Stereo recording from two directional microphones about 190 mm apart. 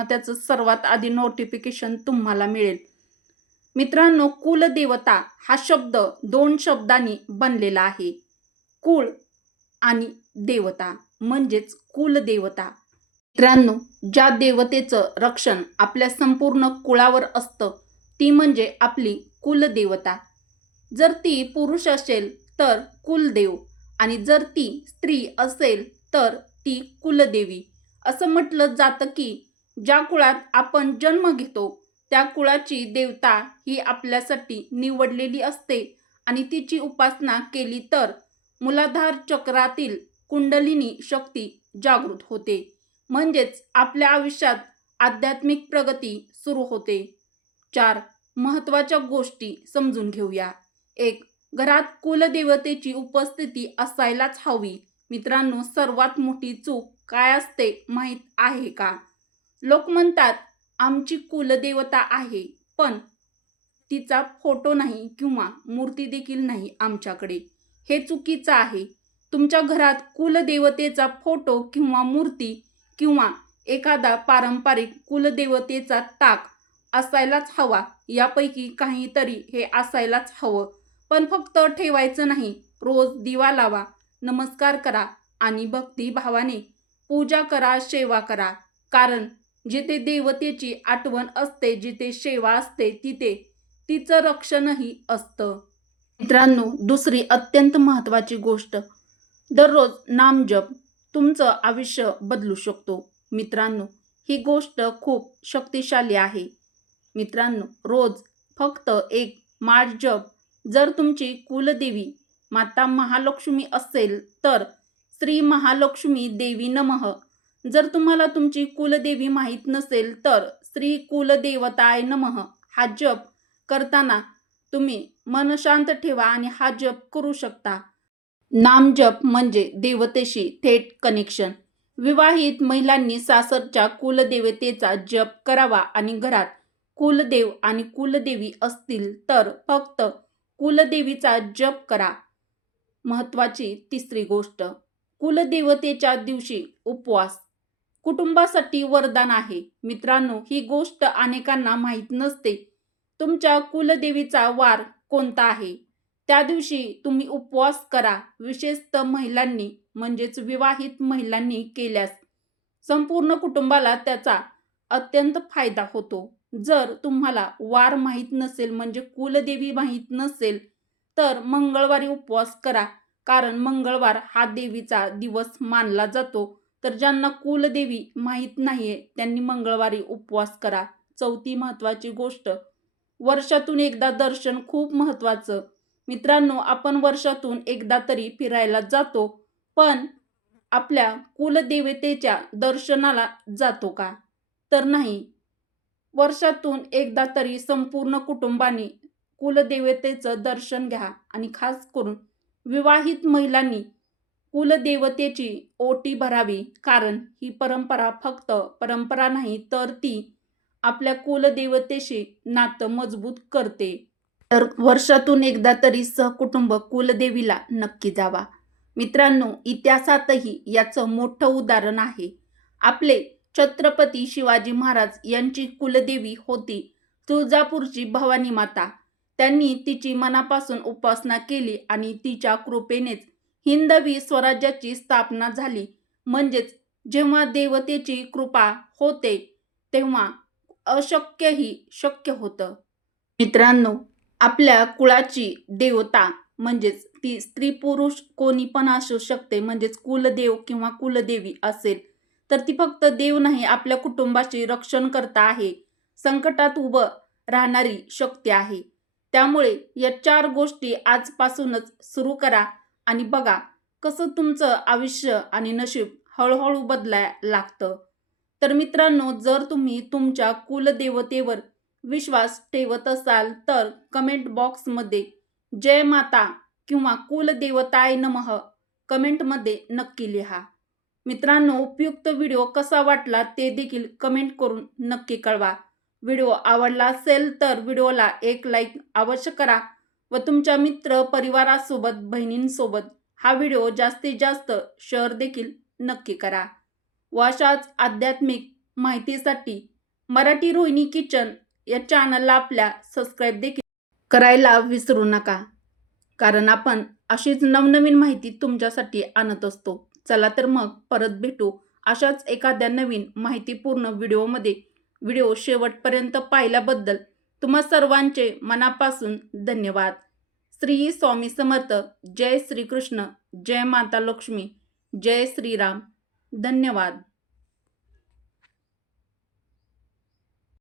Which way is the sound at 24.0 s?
45° right (ahead or behind).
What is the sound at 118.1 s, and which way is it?
Speech, 40° right (ahead or behind).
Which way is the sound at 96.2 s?
35° right (ahead or behind).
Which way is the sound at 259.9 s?
35° right (ahead or behind).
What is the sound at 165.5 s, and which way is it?
A woman's voice, 40° right (ahead or behind).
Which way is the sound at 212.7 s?
35° right (ahead or behind).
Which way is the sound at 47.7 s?
45° right (ahead or behind).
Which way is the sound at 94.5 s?
50° right (ahead or behind).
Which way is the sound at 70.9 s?
45° right (ahead or behind).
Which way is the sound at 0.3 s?
40° right (ahead or behind).